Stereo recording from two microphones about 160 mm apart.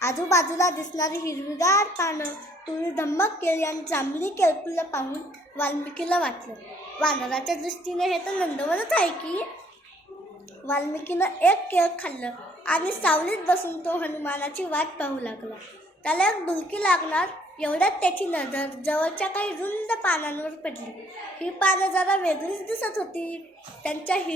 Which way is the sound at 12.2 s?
10° left (ahead or behind).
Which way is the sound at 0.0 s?
20° left (ahead or behind).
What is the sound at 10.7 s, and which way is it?
A woman's voice, 15° left (ahead or behind).